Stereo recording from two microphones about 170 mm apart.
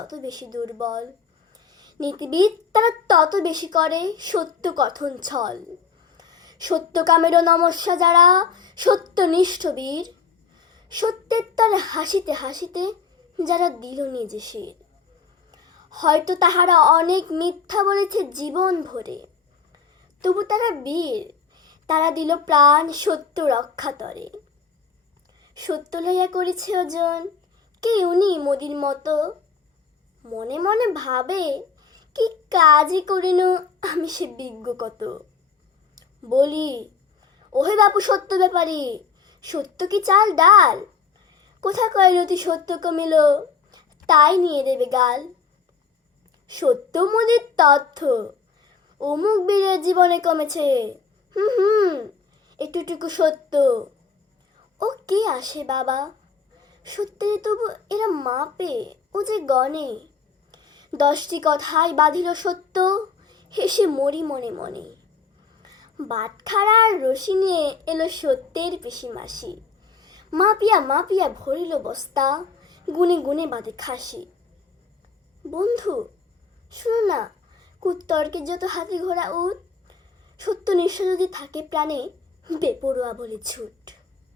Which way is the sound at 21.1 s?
25° right (ahead or behind).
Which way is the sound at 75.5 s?
25° right (ahead or behind).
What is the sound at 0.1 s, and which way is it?
A woman's voice, 25° right (ahead or behind).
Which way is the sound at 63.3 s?
25° right (ahead or behind).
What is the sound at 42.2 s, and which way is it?
Speech, 25° right (ahead or behind).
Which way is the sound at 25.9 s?
25° right (ahead or behind).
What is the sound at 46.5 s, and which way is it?
A child's voice, 25° right (ahead or behind).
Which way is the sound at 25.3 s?
25° right (ahead or behind).